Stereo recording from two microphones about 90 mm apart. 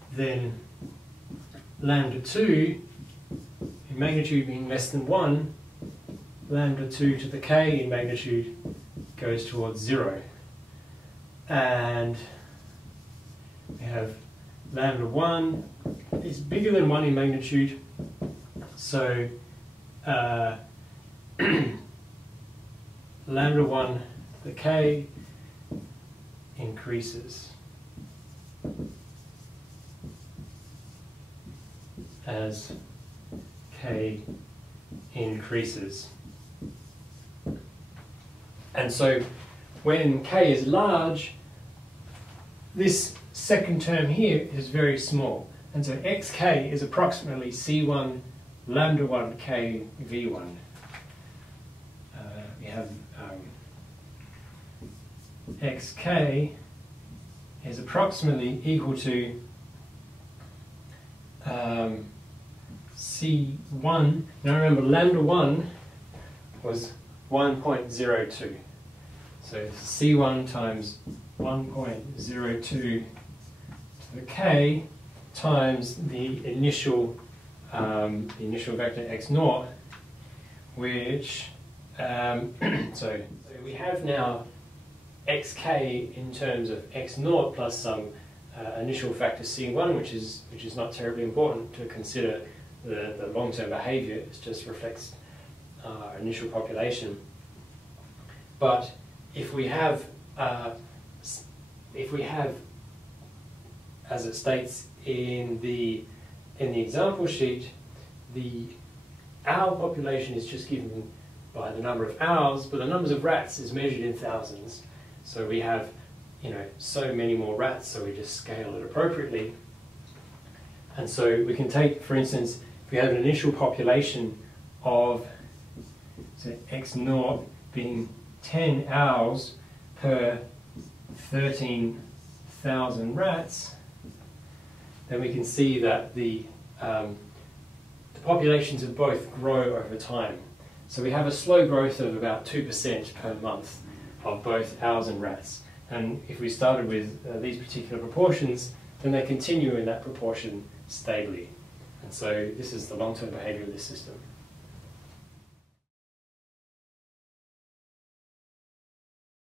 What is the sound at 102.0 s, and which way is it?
Speech, centre (ahead or behind).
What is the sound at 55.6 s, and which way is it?
Speech, 5° left (ahead or behind).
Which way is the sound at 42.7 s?
Centre (ahead or behind).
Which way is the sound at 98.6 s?
5° right (ahead or behind).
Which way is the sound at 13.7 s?
5° left (ahead or behind).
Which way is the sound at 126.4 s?
15° left (ahead or behind).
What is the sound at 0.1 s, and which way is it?
Speech, 5° left (ahead or behind).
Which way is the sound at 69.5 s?
5° left (ahead or behind).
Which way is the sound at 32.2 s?
5° left (ahead or behind).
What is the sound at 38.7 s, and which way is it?
A man's voice, centre (ahead or behind).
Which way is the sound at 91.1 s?
Centre (ahead or behind).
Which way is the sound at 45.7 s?
5° left (ahead or behind).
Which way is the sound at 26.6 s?
5° left (ahead or behind).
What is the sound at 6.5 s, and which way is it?
Speech, 5° left (ahead or behind).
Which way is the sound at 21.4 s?
Centre (ahead or behind).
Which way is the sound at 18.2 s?
5° left (ahead or behind).